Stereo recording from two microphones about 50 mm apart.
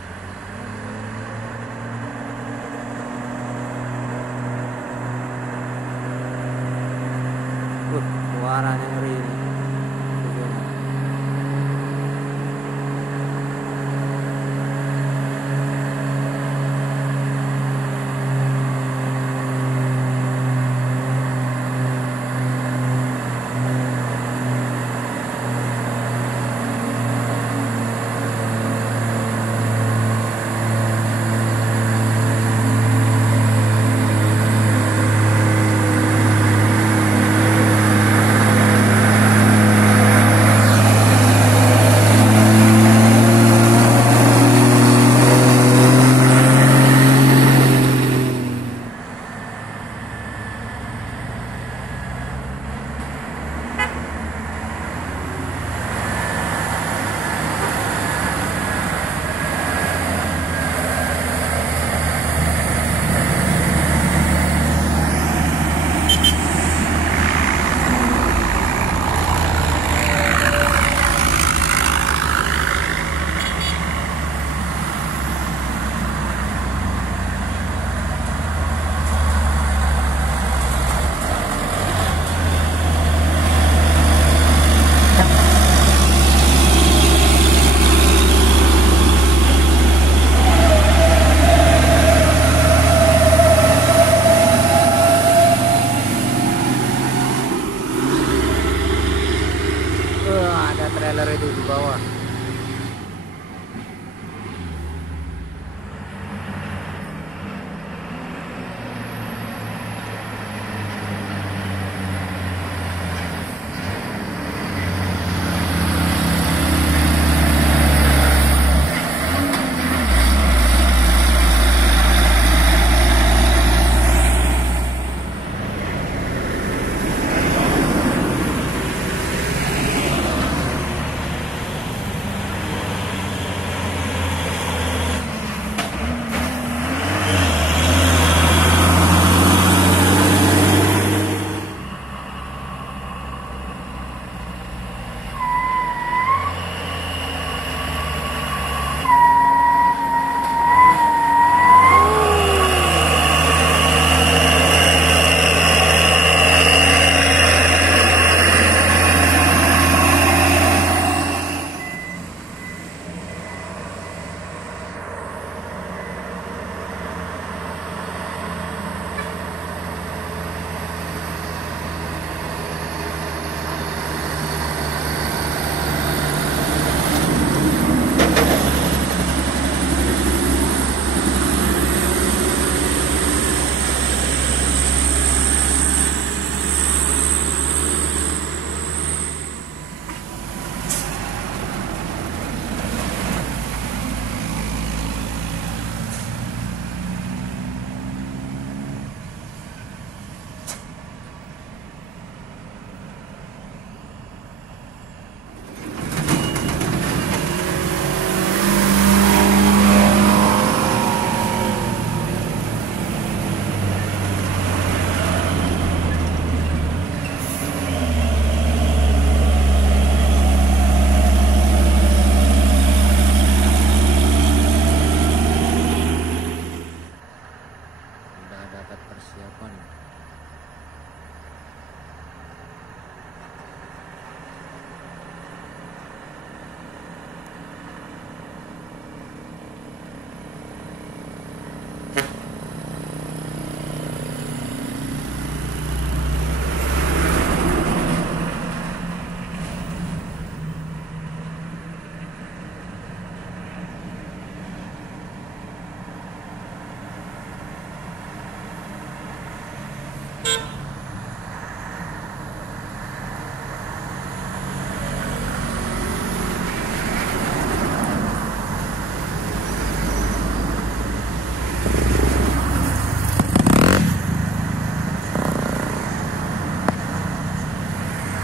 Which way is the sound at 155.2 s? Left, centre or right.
Centre.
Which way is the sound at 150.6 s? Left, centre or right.
Centre.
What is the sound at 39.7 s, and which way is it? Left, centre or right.
Vehicle, right.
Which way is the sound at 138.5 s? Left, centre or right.
Right.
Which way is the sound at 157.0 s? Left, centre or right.
Right.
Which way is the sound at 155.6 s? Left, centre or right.
Right.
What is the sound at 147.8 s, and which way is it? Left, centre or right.
Vehicle, centre.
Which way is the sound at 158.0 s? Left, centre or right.
Right.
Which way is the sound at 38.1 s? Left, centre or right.
Right.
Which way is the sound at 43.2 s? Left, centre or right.
Right.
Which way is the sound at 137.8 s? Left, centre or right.
Centre.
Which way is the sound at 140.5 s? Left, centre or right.
Right.